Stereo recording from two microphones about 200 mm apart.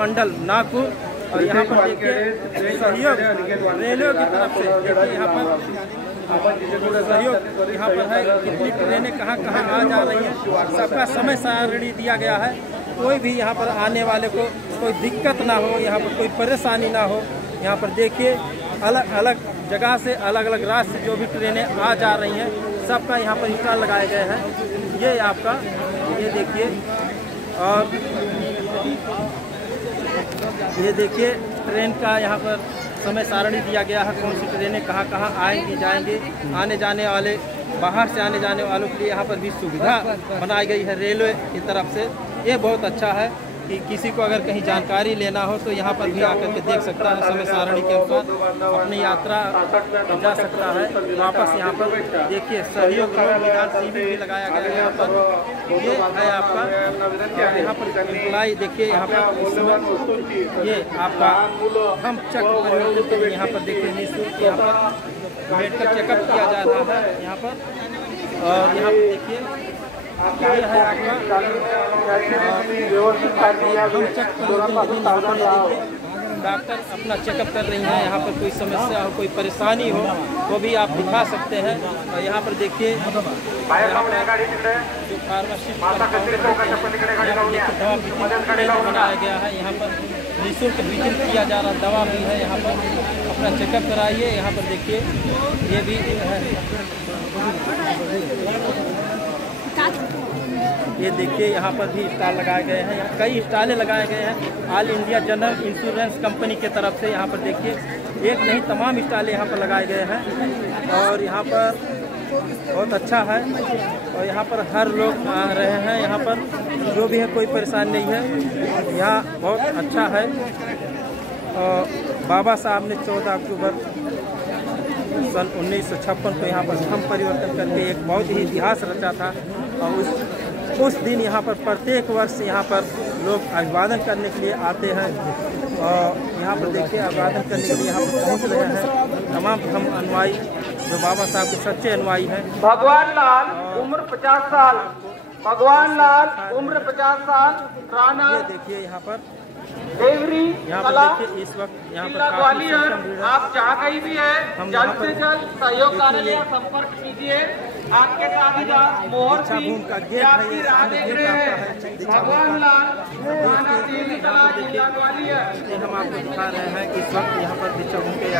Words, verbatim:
मंडल नागपुर और यहाँ पर देखिए सहयोग रेलवे की तरफ से देखिए यहाँ पर सहयोग यहाँ पर है। कितनी ट्रेनें कहाँ कहाँ आ जा रही हैं, सबका समय सारणी दिया गया है। कोई भी यहाँ पर आने वाले को कोई दिक्कत ना हो, यहाँ पर कोई परेशानी ना हो। यहाँ पर देखिए अलग अलग जगह से अलग अलग राज्य से जो भी ट्रेनें आ जा रही हैं सबका यहाँ पर स्टॉल लगाए गए हैं। ये आपका ये देखिए और ये देखिए ट्रेन का यहाँ पर समय सारणी दिया गया है, कौन सी ट्रेनें कहाँ कहाँ आएंगी जाएंगी। आने जाने वाले बाहर से आने जाने वालों के लिए यहाँ पर भी सुविधा बनाई गई है रेलवे की तरफ से। ये बहुत अच्छा है कि किसी को अगर कहीं जानकारी लेना हो तो यहाँ पर भी आकर के देख सकता है, समय सारणी के अनुसार अपनी यात्रा जा सकता है वापस। यहाँ पर देखिए सहयोग विधान शिविर भी लगाया गया है यहाँ पर। ये है आपका यहाँ पर एम्प्लाई देखिए यहाँ पर ये आपका हम चेक यहाँ पर देखिए निःशुल्क यहाँ पर मेडिकल चेकअप किया जा रहा है यहाँ पर। और यहाँ पर देखिए ये है आपका हम चेक डॉक्टर अपना चेकअप कर रही हैं। यहाँ पर कोई समस्या हो कोई परेशानी हो वो भी आप दिखा सकते हैं। और यहाँ पर देखिए जो फार्मासिस्ट दवा बनाया गया है यहाँ पर निःशुल्क वितरण किया जा रहा दवा भी है यहाँ पर। अपना चेकअप कराइए। यहाँ पर देखिए ये भी है, ये देखिए यहाँ पर भी स्टॉल लगाए गए हैं। यहाँ कई स्टॉलें लगाए गए हैं all India general insurance company के तरफ से। यहाँ पर देखिए एक नहीं तमाम स्टॉलें यहाँ पर लगाए गए हैं और यहाँ पर बहुत अच्छा है। और यहाँ पर हर लोग आ रहे हैं, यहाँ पर जो भी है कोई परेशानी नहीं है, यहाँ बहुत अच्छा है। और बाबा साहब ने चौदह अक्टूबर सन उन्नीस सौ छप्पन को यहाँ पर धर्म परिवर्तन करके एक बहुत ही इतिहास रचा था। और उस उस दिन यहाँ पर प्रत्येक वर्ष यहाँ पर लोग अभिवादन करने के लिए आते हैं। और यहाँ पर देखिए अभिवादन करने के लिए यहाँ पर पहुँच रहे हैं तमाम धर्म अनुयायी जो बाबा साहब के सच्चे अनुयायी हैं। भगवान लाल उम्र पचास साल भगवान लाल उम्र पचास साल राणा। ये देखिए यहाँ पर देवरी यहाँ पर देखिए इस वक्त यहाँ पर आप जहाँ कहीं भी है जल्द से जल्द सहयोग कार्यालय संपर्क कीजिए। आपके साथीदार मोहर सिंह का गेट है, ये राह देख रहे हैं भगवान लाल हम आपको दिखा रहे हैं इस वक्त यहाँ पर दीक्षा भूमि के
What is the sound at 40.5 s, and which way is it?
Speech, 5° right (ahead or behind).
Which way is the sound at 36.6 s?
5° right (ahead or behind).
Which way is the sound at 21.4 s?
10° right (ahead or behind).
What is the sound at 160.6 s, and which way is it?
Speech, 50° right (ahead or behind).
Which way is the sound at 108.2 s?
10° right (ahead or behind).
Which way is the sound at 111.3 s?
15° right (ahead or behind).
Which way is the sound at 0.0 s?
10° right (ahead or behind).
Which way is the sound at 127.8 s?
10° right (ahead or behind).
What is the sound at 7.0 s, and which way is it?
Speech, 10° right (ahead or behind).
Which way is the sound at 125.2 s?
10° right (ahead or behind).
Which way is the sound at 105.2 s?
10° right (ahead or behind).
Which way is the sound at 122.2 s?
10° right (ahead or behind).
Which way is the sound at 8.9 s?
10° right (ahead or behind).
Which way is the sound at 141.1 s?
10° right (ahead or behind).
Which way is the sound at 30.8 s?
10° right (ahead or behind).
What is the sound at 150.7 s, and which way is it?
Speech, 15° right (ahead or behind).